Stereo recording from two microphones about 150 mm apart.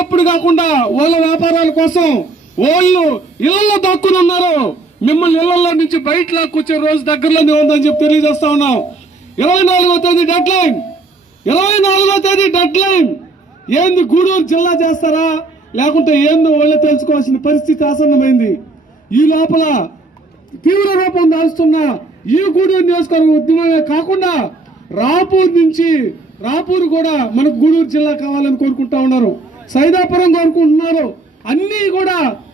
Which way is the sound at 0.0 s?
60° left (ahead or behind).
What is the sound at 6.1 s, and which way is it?
A man's voice, 60° left (ahead or behind).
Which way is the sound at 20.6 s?
75° left (ahead or behind).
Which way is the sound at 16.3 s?
60° left (ahead or behind).